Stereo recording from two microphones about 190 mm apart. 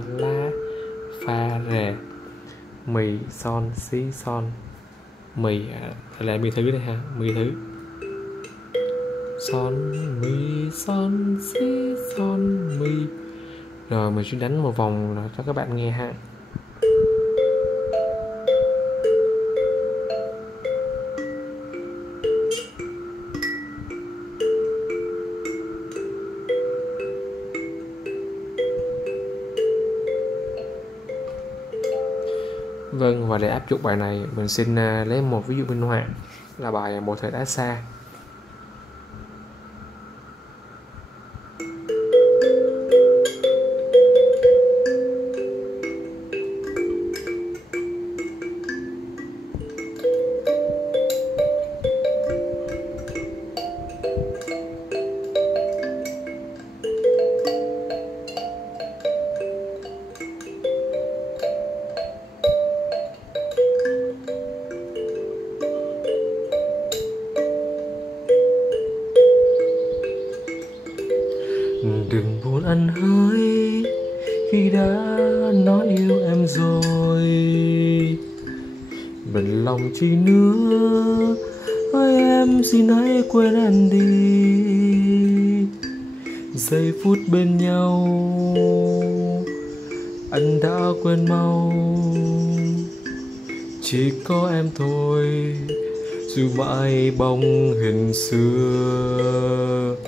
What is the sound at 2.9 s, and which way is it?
Speech, 15° left (ahead or behind).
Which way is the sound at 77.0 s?
20° left (ahead or behind).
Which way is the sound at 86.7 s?
5° left (ahead or behind).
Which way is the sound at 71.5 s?
5° left (ahead or behind).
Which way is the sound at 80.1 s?
15° left (ahead or behind).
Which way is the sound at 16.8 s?
Centre (ahead or behind).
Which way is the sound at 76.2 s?
15° left (ahead or behind).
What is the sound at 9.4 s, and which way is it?
A man's voice, 30° left (ahead or behind).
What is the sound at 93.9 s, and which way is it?
Music, 5° left (ahead or behind).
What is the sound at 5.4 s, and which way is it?
A man's voice, 30° left (ahead or behind).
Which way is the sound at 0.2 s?
25° left (ahead or behind).